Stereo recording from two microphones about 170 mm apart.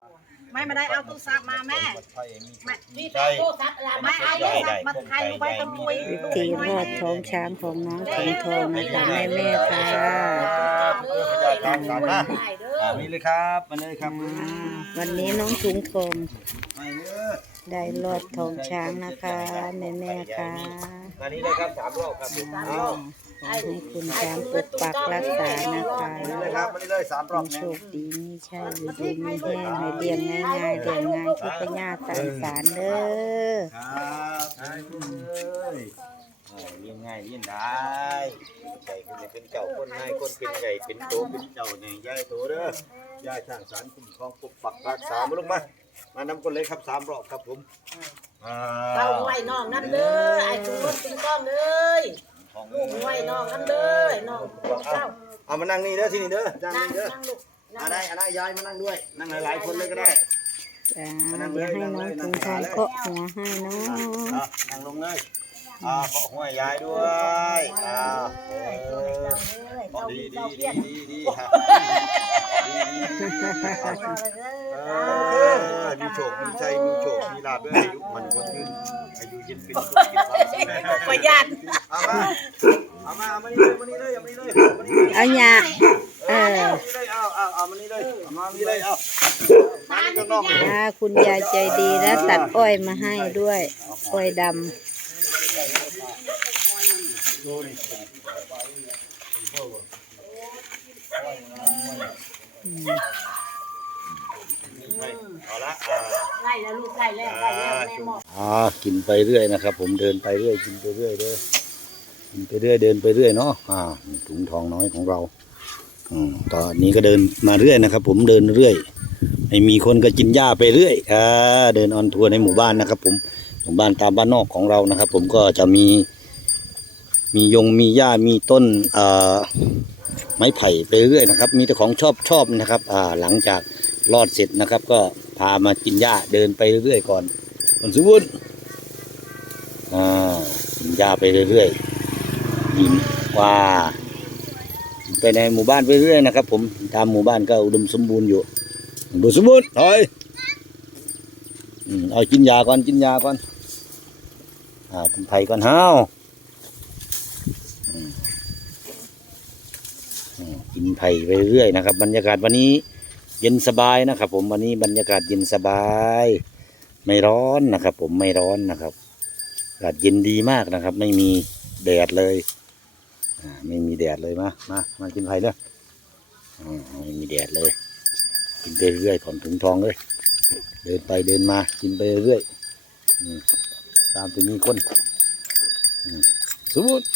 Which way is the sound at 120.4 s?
30° left (ahead or behind).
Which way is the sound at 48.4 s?
10° left (ahead or behind).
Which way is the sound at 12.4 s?
25° right (ahead or behind).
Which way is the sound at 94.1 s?
5° left (ahead or behind).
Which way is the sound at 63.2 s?
20° left (ahead or behind).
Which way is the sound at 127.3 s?
20° left (ahead or behind).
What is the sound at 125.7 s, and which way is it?
Speech, 15° left (ahead or behind).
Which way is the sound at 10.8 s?
25° right (ahead or behind).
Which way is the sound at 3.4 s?
25° right (ahead or behind).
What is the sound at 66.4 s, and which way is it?
Livestock, 10° left (ahead or behind).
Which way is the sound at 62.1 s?
10° left (ahead or behind).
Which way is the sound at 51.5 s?
15° right (ahead or behind).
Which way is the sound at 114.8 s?
25° left (ahead or behind).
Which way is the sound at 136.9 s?
35° left (ahead or behind).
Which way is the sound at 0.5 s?
10° left (ahead or behind).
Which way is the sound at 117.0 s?
45° left (ahead or behind).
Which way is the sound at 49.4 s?
15° right (ahead or behind).